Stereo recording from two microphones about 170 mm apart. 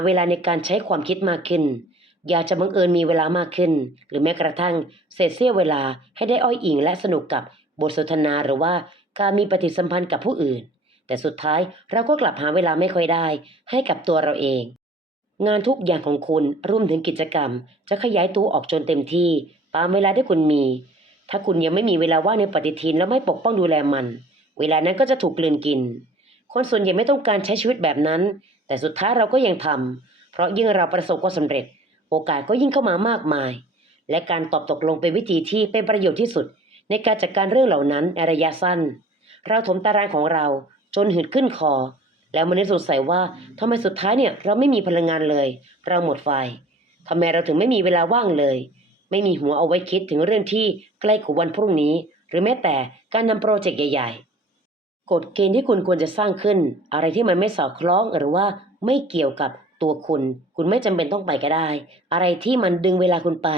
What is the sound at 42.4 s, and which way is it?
Speech, 35° right (ahead or behind).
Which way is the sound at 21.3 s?
35° right (ahead or behind).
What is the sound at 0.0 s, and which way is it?
Speech, 35° right (ahead or behind).